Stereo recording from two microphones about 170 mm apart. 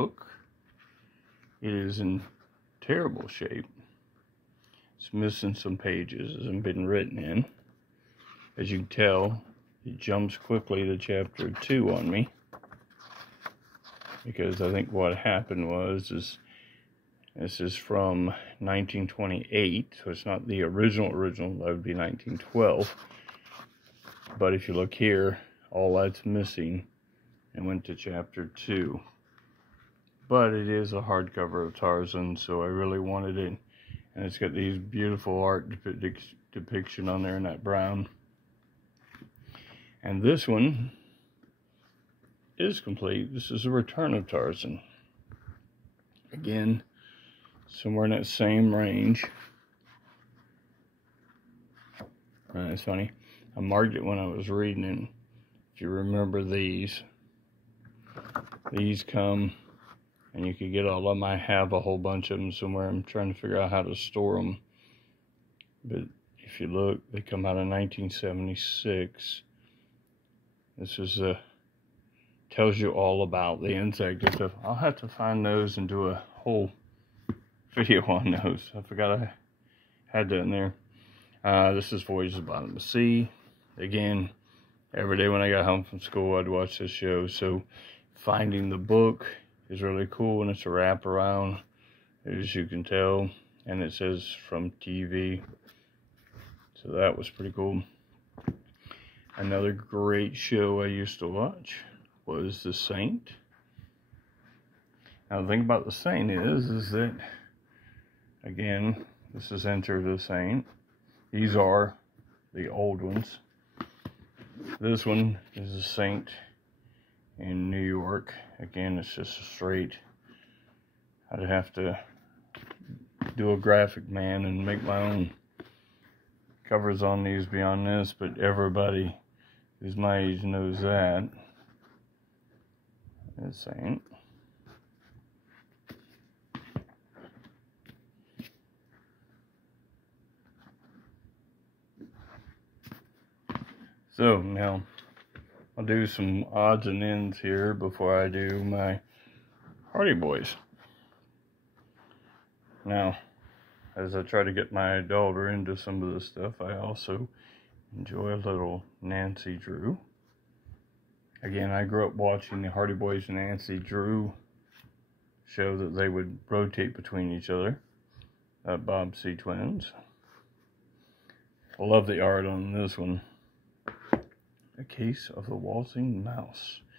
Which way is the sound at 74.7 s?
55° right (ahead or behind).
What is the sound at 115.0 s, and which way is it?
Speech, 60° right (ahead or behind).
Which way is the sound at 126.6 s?
55° right (ahead or behind).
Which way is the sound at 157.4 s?
60° right (ahead or behind).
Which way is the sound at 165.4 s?
65° right (ahead or behind).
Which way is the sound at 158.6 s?
45° right (ahead or behind).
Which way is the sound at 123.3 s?
50° right (ahead or behind).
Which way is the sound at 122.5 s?
35° right (ahead or behind).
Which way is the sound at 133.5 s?
55° right (ahead or behind).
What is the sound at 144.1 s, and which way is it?
Speech, 50° right (ahead or behind).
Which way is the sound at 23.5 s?
20° right (ahead or behind).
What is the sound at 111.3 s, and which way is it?
Speech, 55° right (ahead or behind).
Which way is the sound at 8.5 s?
60° right (ahead or behind).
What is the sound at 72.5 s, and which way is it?
Speech, 60° right (ahead or behind).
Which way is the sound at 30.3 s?
55° right (ahead or behind).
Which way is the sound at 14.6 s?
55° right (ahead or behind).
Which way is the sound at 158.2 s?
55° right (ahead or behind).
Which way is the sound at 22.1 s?
60° right (ahead or behind).